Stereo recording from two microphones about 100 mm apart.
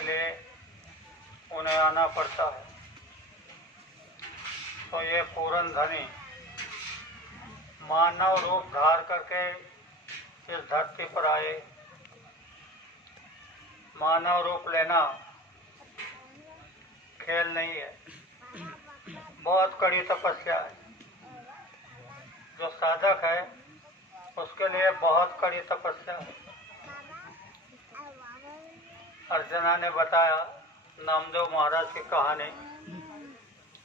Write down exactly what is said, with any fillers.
उन्हें आना पड़ता है। तो ये पूरन धनी मानव रूप धार करके इस धरती पर आए। मानव रूप लेना खेल नहीं है, बहुत कड़ी तपस्या है। जो साधक है उसके लिए बहुत कड़ी तपस्या है। अर्चना ने बताया नामदेव महाराज की कहानी।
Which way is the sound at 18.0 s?
15° right (ahead or behind).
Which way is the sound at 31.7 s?
25° left (ahead or behind).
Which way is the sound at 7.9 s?
35° left (ahead or behind).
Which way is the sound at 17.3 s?
30° left (ahead or behind).